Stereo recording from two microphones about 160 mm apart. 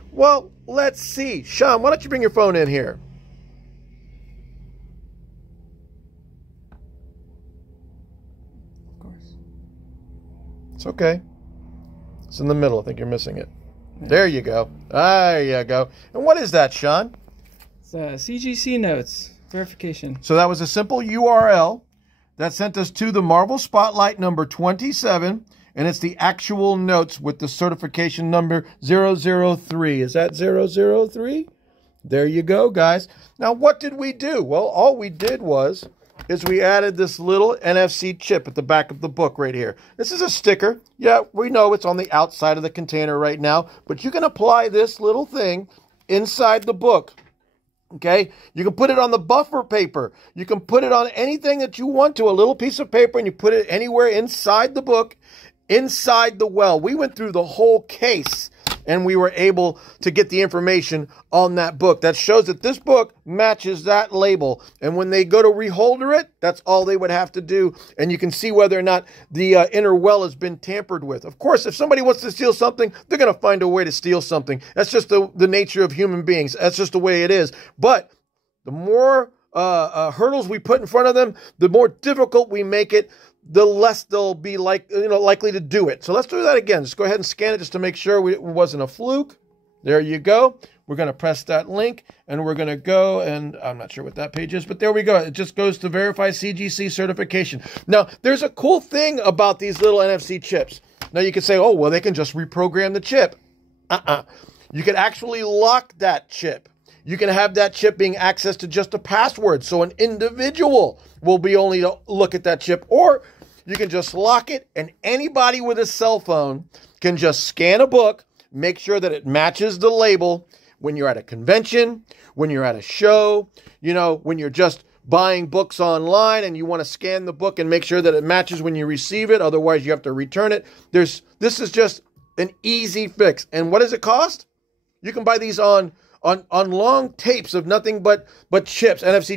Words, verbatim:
Well, let's see. Sean, why don't you bring your phone in here? Of course. It's okay. It's in the middle. I think you're missing it. Yeah. There you go. There you go. And what is that, Sean? It's uh, C G C Notes verification. So that was a simple U R L that sent us to the Marvel Spotlight number twenty-seven, and it's the actual notes with the certification number zero zero three. Is that zero zero three? There you go, guys. Now, what did we do? Well, all we did was is we added this little N F C chip at the back of the book right here. This is a sticker. Yeah, we know it's on the outside of the container right now, but you can apply this little thing inside the book. Okay, you can put it on the buffer paper. You can put it on anything that you want to, a little piece of paper, and you put it anywhere inside the book, inside the well. We went through the whole case, and we were able to get the information on that book. That shows that this book matches that label. And when they go to reholder it, that's all they would have to do. And you can see whether or not the uh, inner well has been tampered with. Of course, if somebody wants to steal something, they're going to find a way to steal something. That's just the, the nature of human beings. That's just the way it is. But the more uh, uh, hurdles we put in front of them, the more difficult we make it, the less they'll be like, you know, likely to do it. So let's do that again. Just go ahead and scan it just to make sure we, it wasn't a fluke. There you go. We're going to press that link, and we're going to go, and I'm not sure what that page is, but there we go. It just goes to verify C G C certification. Now, there's a cool thing about these little N F C chips. Now, you could say, oh, well, they can just reprogram the chip. Uh-uh. You could actually lock that chip. You can have that chip being accessed to just a password, so an individual will be only to look at that chip, or you can just lock it, and anybody with a cell phone can just scan a book, make sure that it matches the label when you're at a convention, when you're at a show, you know, when you're just buying books online and you want to scan the book and make sure that it matches when you receive it. Otherwise, you have to return it. There's, this is just an easy fix. And what does it cost? You can buy these on On, on long tapes of nothing but, but chips, N F C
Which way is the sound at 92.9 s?
5° left (ahead or behind).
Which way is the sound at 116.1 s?
Centre (ahead or behind).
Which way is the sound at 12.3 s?
5° right (ahead or behind).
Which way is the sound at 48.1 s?
Centre (ahead or behind).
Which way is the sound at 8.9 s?
25° left (ahead or behind).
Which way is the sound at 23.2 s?
5° left (ahead or behind).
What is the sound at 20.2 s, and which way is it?
A man's voice, 10° left (ahead or behind).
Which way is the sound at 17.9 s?
40° left (ahead or behind).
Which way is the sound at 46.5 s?
5° left (ahead or behind).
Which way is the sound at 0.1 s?
5° right (ahead or behind).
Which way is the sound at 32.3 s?
Centre (ahead or behind).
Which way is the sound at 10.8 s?
5° right (ahead or behind).